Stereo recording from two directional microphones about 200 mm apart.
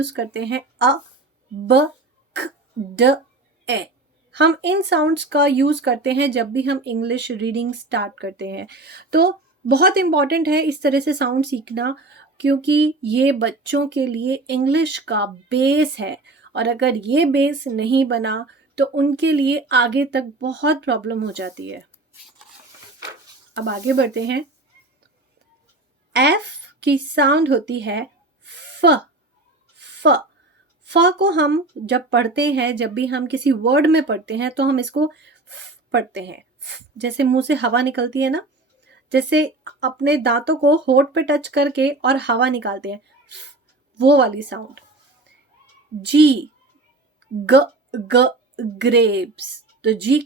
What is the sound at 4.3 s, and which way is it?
Speech, 60° right (ahead or behind).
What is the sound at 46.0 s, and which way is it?
Speech, 55° right (ahead or behind).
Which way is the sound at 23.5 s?
60° right (ahead or behind).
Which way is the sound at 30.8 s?
60° right (ahead or behind).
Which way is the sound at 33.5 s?
60° right (ahead or behind).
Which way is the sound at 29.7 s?
60° right (ahead or behind).